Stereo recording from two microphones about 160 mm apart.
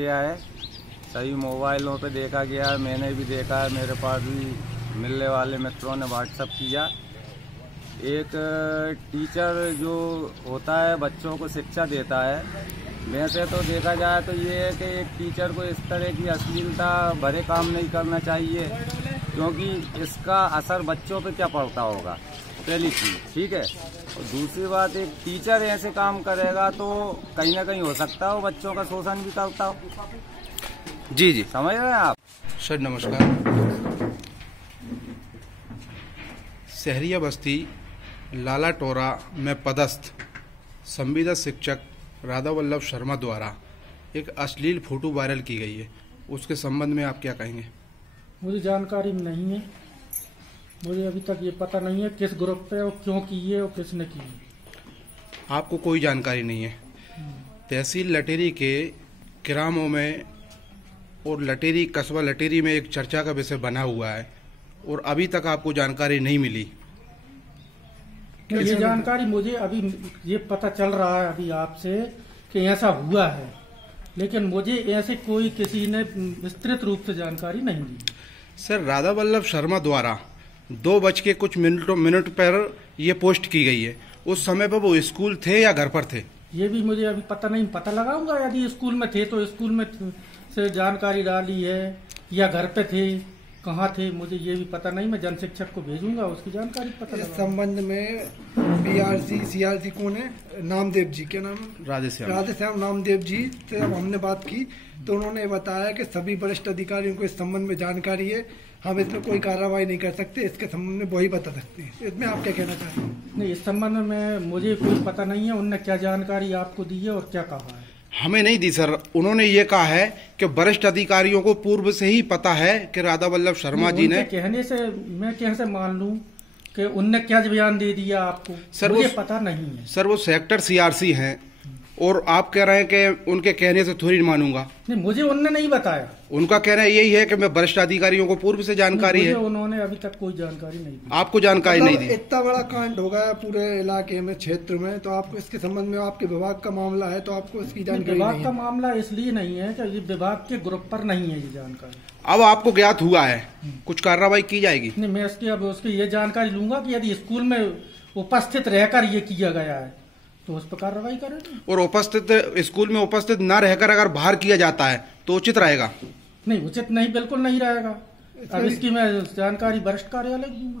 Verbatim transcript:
गया है, सभी मोबाइलों पे देखा गया है, मैंने भी देखा है, मेरे पास भी मिलने वाले मित्रों ने व्हाट्सएप किया। एक टीचर जो होता है बच्चों को शिक्षा देता है, वैसे तो देखा जाए तो ये है कि एक टीचर को इस तरह की अश्लीलता भरे काम नहीं करना चाहिए, क्योंकि इसका असर बच्चों पे क्या पड़ता होगा, पहली चीज़, ठीक है। और दूसरी बात, एक टीचर ऐसे काम करेगा तो कहीं ना कहीं हो सकता हो बच्चों का शोषण भी करता हो। जी जी, समझ रहे हैं आप। सर नमस्कार। शहरिया बस्ती लाला टोरा में पदस्थ संविदा शिक्षक राधा वल्लभ शर्मा द्वारा एक अश्लील फोटो वायरल की गई है, उसके संबंध में आप क्या कहेंगे? मुझे जानकारी नहीं है, मुझे अभी तक ये पता नहीं है किस ग्रुप पे और क्यों की है और किसने की है। आपको कोई जानकारी नहीं है? तहसील लटेरी के किरामों में और लटेरी कस्बा लटेरी में एक चर्चा का विषय बना हुआ है और अभी तक आपको जानकारी नहीं मिली? ये जानकारी मुझे अभी ये पता चल रहा है अभी आपसे कि ऐसा हुआ है, लेकिन मुझे ऐसे कोई किसी ने विस्तृत रूप से जानकारी नहीं दी। सर, राधा वल्लभ शर्मा द्वारा दो बज के कुछ मिनटों मिनट पर ये पोस्ट की गई है, उस समय पर वो स्कूल थे या घर पर थे? ये भी मुझे अभी पता नहीं, पता लगाऊंगा। यदि स्कूल में थे तो स्कूल में से जानकारी डाली है या घर पे थे, कहाँ थे मुझे ये भी पता नहीं। मैं जन शिक्षक को भेजूंगा, उसकी जानकारी पता लगा। इस संबंध में बीआरसी सीआरसी कौन है, नामदेव जी, क्या नाम? राधेश्याम राधेश्याम नामदेव जी से हमने बात की तो उन्होंने बताया कि सभी वरिष्ठ अधिकारियों को इस संबंध में जानकारी है, हम इसमें कोई कार्रवाई नहीं कर सकते, इसके संबंध में वही बता सकते हैं। इसमें आप क्या कहना चाहते हैं? नहीं, इस संबंध में मुझे कोई पता नहीं है, उनने क्या जानकारी आपको दी है और क्या कहा है? हमें नहीं दी सर, उन्होंने ये कहा है कि वरिष्ठ अधिकारियों को पूर्व से ही पता है कि राधा वल्लभ शर्मा जी ने। कहने से मैं कैसे मान लूं कि उनने क्या बयान दे दिया आपको? सर मुझे पता नहीं है। सर वो सेक्टर सीआरसी हैं और आप कह रहे हैं कि उनके कहने से थोड़ी मानूंगा। नहीं, मुझे उनने नहीं बताया। उनका कहना यही है कि मैं वरिष्ठ अधिकारियों को पूर्व से जानकारी है, उन्होंने अभी तक कोई जानकारी नहीं दी। आपको जानकारी नहीं दी? इतना बड़ा कांड हो गया पूरे इलाके में, क्षेत्र में, तो आपको इसके संबंध में, आपके विभाग का मामला है तो आपको इसकी जानकारी? विभाग का मामला इसलिए नहीं है कि विभाग के ग्रुप पर नहीं है ये जानकारी। अब आपको ज्ञात हुआ है, कुछ कार्रवाई की जाएगी? नहीं, मैं इसकी अब उसकी ये जानकारी लूंगा कि यदि स्कूल में उपस्थित रहकर ये किया गया है तो उस पर कार्रवाई करें। और उपस्थित स्कूल में उपस्थित न रहकर अगर बाहर किया जाता है तो उचित रहेगा? नहीं, उचित नहीं, बिल्कुल नहीं रहेगा। अब इसकी मैं जानकारी वरिष्ठ कार्यालय दूंगा।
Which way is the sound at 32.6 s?
Centre (ahead or behind).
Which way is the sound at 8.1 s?
30° right (ahead or behind).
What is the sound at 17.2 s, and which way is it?
Speech, 25° right (ahead or behind).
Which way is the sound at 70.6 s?
35° right (ahead or behind).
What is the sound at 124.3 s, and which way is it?
Speech, 25° right (ahead or behind).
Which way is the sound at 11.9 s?
30° right (ahead or behind).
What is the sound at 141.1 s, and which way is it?
Speech, 5° right (ahead or behind).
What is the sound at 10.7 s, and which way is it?
Speech, 35° right (ahead or behind).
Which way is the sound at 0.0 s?
30° right (ahead or behind).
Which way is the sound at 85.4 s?
Centre (ahead or behind).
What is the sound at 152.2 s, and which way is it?
A man's voice, 5° right (ahead or behind).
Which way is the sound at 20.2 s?
10° right (ahead or behind).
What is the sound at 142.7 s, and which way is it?
Speech, 30° right (ahead or behind).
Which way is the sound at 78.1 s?
5° right (ahead or behind).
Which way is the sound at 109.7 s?
35° right (ahead or behind).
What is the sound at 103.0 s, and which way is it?
A man's voice, 50° right (ahead or behind).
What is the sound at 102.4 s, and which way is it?
A man's voice, 30° right (ahead or behind).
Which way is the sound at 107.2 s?
30° right (ahead or behind).